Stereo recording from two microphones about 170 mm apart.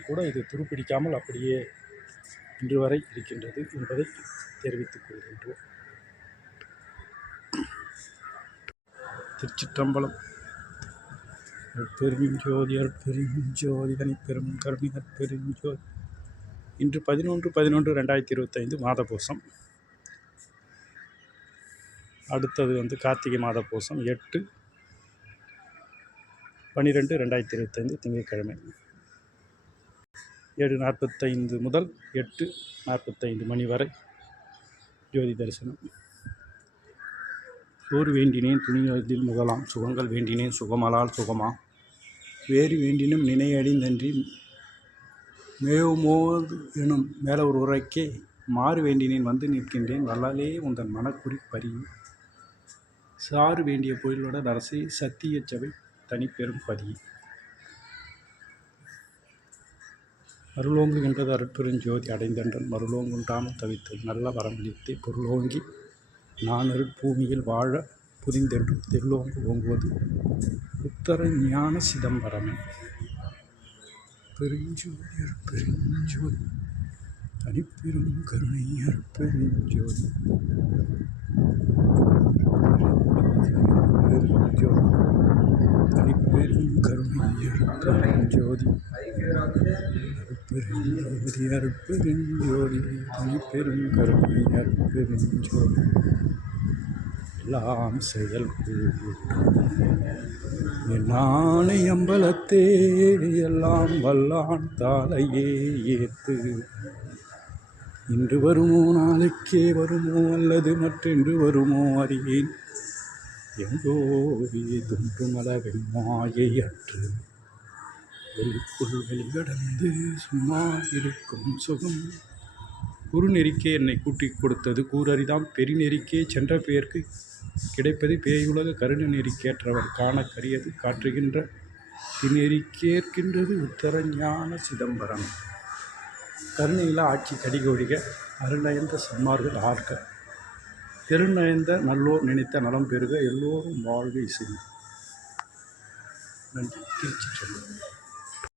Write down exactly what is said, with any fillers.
கூட இது துருப்பிடிக்காமல் அப்படியே இன்று வரை இருக்கின்றது என்பதை தெரிவித்துக் கொள்கின்றோம். திருச்சிற்றம்பலம். பெருஞ்சோதி பெருஞ்சோதி தனி பெரும் கருணிகர் பெருஞ்சோதி. இன்று பதினொன்று பதினொன்று ரெண்டாயிரத்தி இருபத்தைந்து மாதபூசம். அடுத்தது வந்து கார்த்திகை மாதபூசம் எட்டு பன்னிரெண்டு ரெண்டாயிரத்தி இருபத்தைந்து திங்கட்கிழமை ஏழு நாற்பத்தைந்து முதல் எட்டு நாற்பத்தைந்து மணி வரை ஜோதி தரிசனம். சோறு வேண்டினேன் துணியதில் முதலாம், சுகங்கள் வேண்டினேன் சுகமலால் சுகமா, வேறு வேண்டினும் நினையடிந்தன்றி மேவுமோது எனும் மேல ஒரு உரைக்கே, மாறு வேண்டினேன் வந்து நிற்கின்றேன் வல்லாலே உந்தன் மனக்குறி பறியும், சாறு வேண்டிய பொருளோட அரசை சத்திய சபை தனிப்பெரும் பதி. அருளோங்கு என்பது அருட்பெருஞ்சோதி அடைந்தன்றன் மருளோங்குண்டாமல் தவித்தது நல்ல வரமளித்து பொருளோங்கி நானொரு பூமியில் வாழ புரிந்தென்றும் திருளோங்கு ஓங்குவது உத்தர ஞான சிதம்பரமே. பெருஞ்சோதி பெருஞ்சோதி தனிப்பெரும் கருணை அருட்பெருஞ்சோதி பெருஞ்சோதி தனிப்பெரும் கருணை அருட்பெருஞ்சோதி அருட்பெருஞ்சோதி அருட்பெருஞ்சோதி தனிப்பெரும் கருணை அருட்பெருஞ்சோதி. எல்லாம் செயல் நாணை அம்பலத்தே எல்லாம் வல்லான் தாளையே ஏத்து, இன்று வருமோ நாளைக்கே வருமோ அல்லது மற்றென்று வருமோ அறியேன், எங்கோவே துன்றுமளவில் மாயை அற்று வெளிக்குள் வெளிகடந்து சும்மா இருக்கும் சுகம். குறுநெறிக்கே என்னை கூட்டிக் கொடுத்தது கூறறிதாம், பெருநெறிக்கே சென்ற பெயர்க்கு கிடைப்பது பேயுலக கருண நெறிக்கேற்றவர் காண கரியது காற்றுகின்ற திநெறிக்கேற்கின்றது உத்தர ஞான சிதம்பரம். கருணையில ஆட்சி கடிகொழிக அருநயந்த சன்மார்கள் ஆர்க்க, திருநயந்த நல்லோர் நினைத்த நலம் பெருக எல்லோரும் வாழ்க இசை. நன்றி. திருச்சி சொல்லுங்கள்.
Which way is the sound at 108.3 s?
15° right (ahead or behind).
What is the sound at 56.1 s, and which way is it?
Speech, 5° right (ahead or behind).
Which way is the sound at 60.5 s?
30° right (ahead or behind).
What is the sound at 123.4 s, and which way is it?
Speech, 45° right (ahead or behind).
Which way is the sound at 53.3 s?
45° right (ahead or behind).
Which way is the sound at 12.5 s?
30° right (ahead or behind).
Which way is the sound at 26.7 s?
10° left (ahead or behind).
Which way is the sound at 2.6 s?
5° right (ahead or behind).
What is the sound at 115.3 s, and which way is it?
Speech, 25° right (ahead or behind).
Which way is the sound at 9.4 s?
5° right (ahead or behind).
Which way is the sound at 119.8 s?
35° right (ahead or behind).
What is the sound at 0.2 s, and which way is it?
Speech, 5° right (ahead or behind).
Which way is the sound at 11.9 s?
20° right (ahead or behind).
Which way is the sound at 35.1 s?
35° right (ahead or behind).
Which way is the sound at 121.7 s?
45° right (ahead or behind).